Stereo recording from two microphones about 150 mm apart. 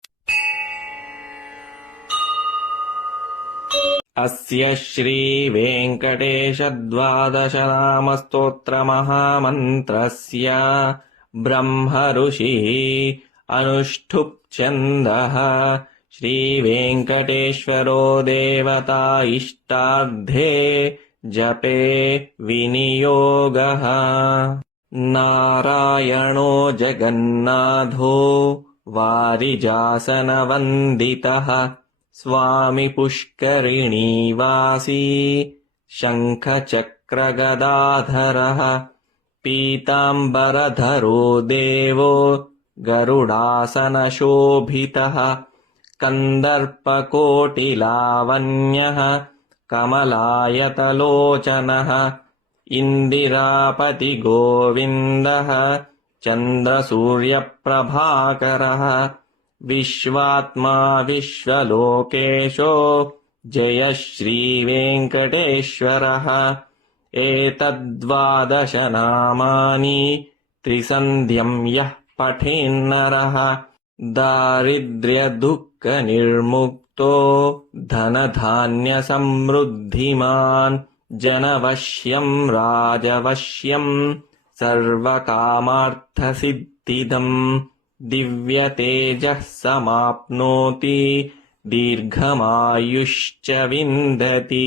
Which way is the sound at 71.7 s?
35° left (ahead or behind).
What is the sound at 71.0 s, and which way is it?
Speech, 30° left (ahead or behind).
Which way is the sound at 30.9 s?
35° left (ahead or behind).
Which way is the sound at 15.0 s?
40° left (ahead or behind).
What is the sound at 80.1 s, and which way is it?
Mantra, 35° left (ahead or behind).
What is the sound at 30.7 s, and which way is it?
Mantra, 20° left (ahead or behind).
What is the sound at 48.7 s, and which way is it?
Mantra, 35° left (ahead or behind).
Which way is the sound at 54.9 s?
20° left (ahead or behind).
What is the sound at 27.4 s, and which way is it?
Mantra, 35° left (ahead or behind).